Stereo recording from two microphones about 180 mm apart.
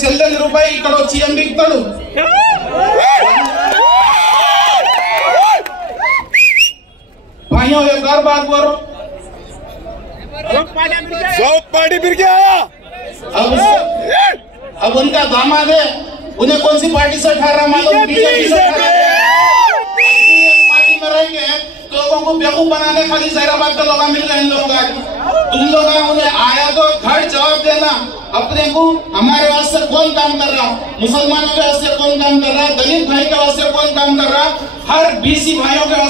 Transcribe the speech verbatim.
చెల్లెలి రూపాయి ఇక్కడ వచ్చి ఏం బిగుతాడు भाइयों एक और बात बोल रहा हूँ पार्टी फिर क्या आया अब अब उनका दामाद है उन्हें कौन सी पार्टी से ठहरा मालूम बीजेपी से पार्टी में रहेंगे लोगों को बेवकूफ बनाने खाली जहराबाद के लोग मिल रहे हैं लोग तुम लोग उन्हें आया तो घर जवाब देना अपने को हमारे वास्ते कौन काम कर रहा मुसलमानों के वास्ते कौन काम कर रहा दलित भाई के वास्ते कौन काम कर रहा हर बीसी भाइयों के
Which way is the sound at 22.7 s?
Centre (ahead or behind).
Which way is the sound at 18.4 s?
40° right (ahead or behind).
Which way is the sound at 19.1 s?
5° right (ahead or behind).